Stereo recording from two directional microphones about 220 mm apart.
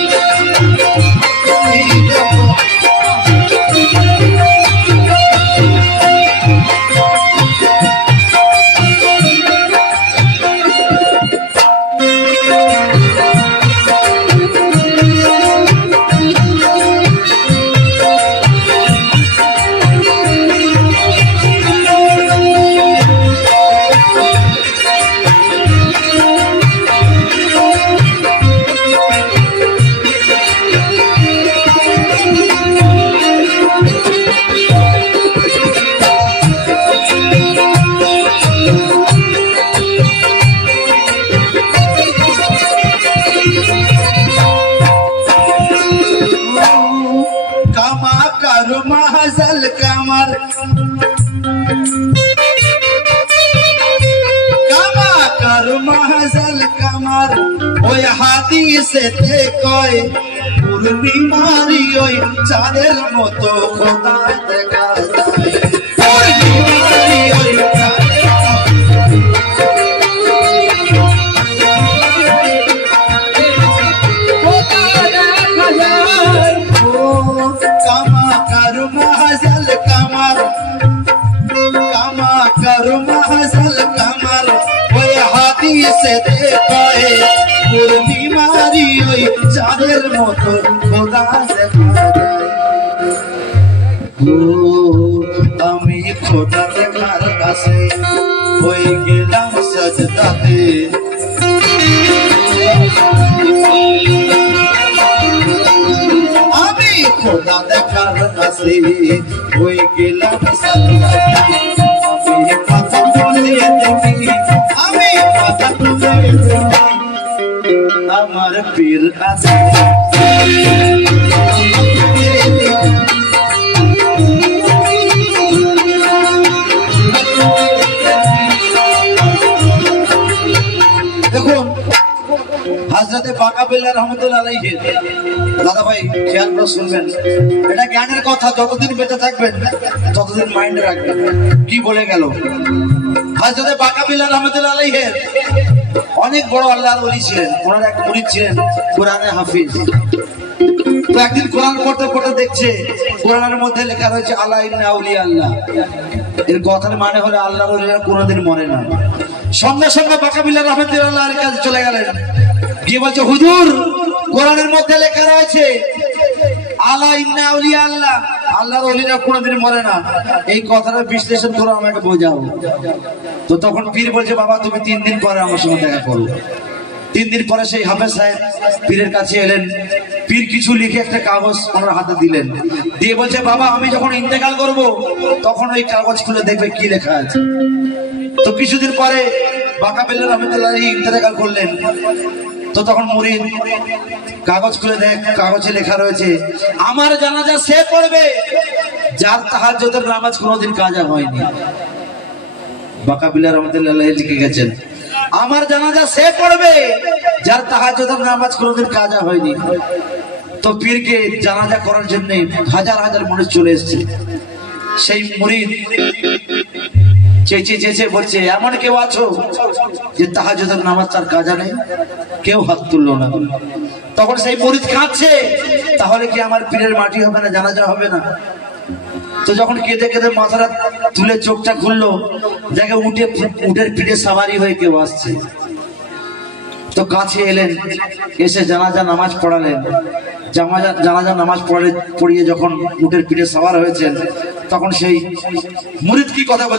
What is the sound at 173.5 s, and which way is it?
A man's voice, 50° right (ahead or behind).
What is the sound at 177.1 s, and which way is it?
A man's voice, 50° right (ahead or behind).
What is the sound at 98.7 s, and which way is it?
Music, 50° right (ahead or behind).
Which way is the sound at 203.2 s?
50° right (ahead or behind).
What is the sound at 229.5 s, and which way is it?
A man's voice, 50° right (ahead or behind).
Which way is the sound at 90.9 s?
50° right (ahead or behind).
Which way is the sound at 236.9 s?
50° right (ahead or behind).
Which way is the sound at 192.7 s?
50° right (ahead or behind).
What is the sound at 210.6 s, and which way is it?
Speech, 50° right (ahead or behind).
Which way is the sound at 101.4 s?
25° right (ahead or behind).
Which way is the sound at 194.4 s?
50° right (ahead or behind).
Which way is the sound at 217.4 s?
50° right (ahead or behind).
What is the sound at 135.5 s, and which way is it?
Speech, 50° right (ahead or behind).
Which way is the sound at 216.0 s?
25° right (ahead or behind).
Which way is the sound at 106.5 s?
50° right (ahead or behind).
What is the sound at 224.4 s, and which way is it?
A man's voice, 50° right (ahead or behind).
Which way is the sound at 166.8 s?
50° right (ahead or behind).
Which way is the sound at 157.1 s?
50° right (ahead or behind).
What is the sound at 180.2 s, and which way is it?
A man's voice, 50° right (ahead or behind).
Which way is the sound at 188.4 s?
50° right (ahead or behind).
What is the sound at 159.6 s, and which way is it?
A man's voice, 50° right (ahead or behind).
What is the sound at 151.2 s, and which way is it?
Speech, 50° right (ahead or behind).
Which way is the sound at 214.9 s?
50° right (ahead or behind).